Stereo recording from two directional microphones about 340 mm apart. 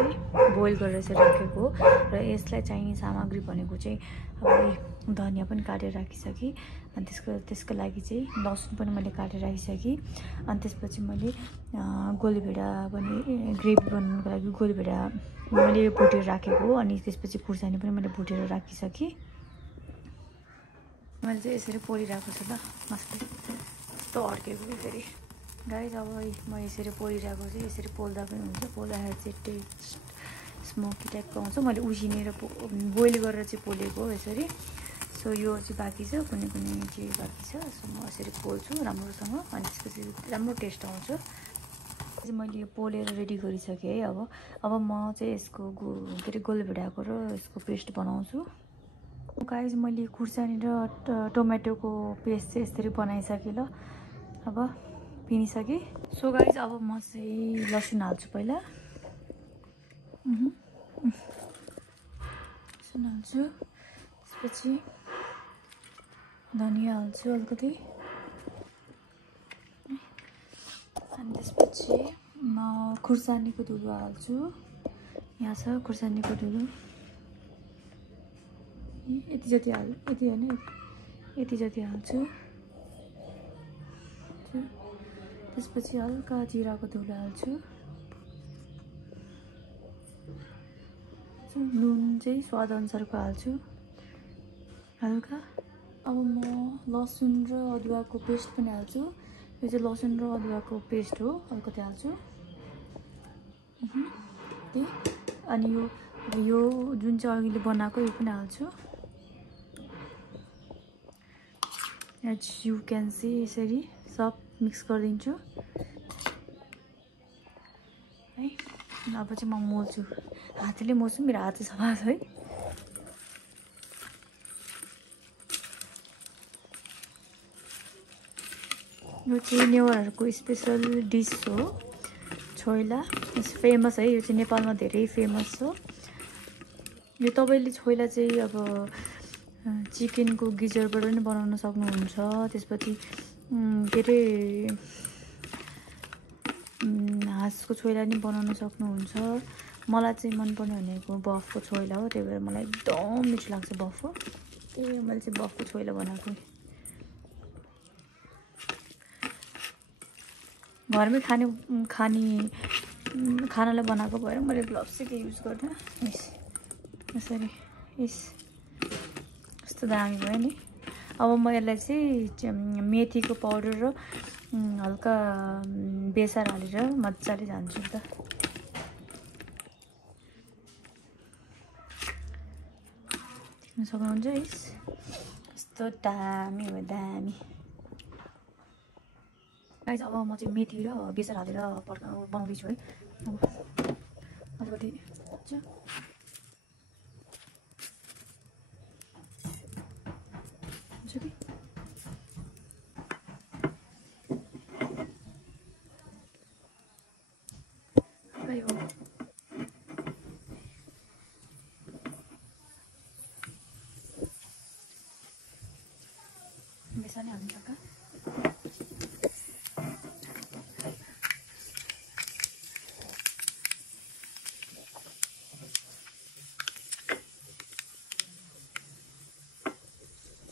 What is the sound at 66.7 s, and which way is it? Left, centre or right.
Speech, centre.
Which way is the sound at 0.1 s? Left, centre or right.
Centre.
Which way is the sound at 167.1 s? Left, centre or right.
Centre.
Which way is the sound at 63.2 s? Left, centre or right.
Centre.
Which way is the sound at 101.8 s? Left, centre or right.
Centre.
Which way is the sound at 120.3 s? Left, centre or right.
Centre.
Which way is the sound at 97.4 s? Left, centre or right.
Centre.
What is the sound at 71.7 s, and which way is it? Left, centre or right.
A woman's voice, centre.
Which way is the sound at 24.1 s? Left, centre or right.
Centre.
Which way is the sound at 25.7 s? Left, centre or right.
Centre.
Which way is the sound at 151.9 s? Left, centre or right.
Centre.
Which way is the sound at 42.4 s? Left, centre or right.
Centre.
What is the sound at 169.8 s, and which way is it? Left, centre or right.
A woman's voice, centre.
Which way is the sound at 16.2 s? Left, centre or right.
Centre.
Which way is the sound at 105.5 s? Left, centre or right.
Centre.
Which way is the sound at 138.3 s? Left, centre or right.
Centre.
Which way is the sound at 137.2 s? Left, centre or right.
Centre.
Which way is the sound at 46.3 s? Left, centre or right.
Centre.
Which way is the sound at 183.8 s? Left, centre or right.
Centre.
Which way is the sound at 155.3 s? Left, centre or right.
Centre.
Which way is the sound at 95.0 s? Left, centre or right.
Centre.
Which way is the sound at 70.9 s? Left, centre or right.
Right.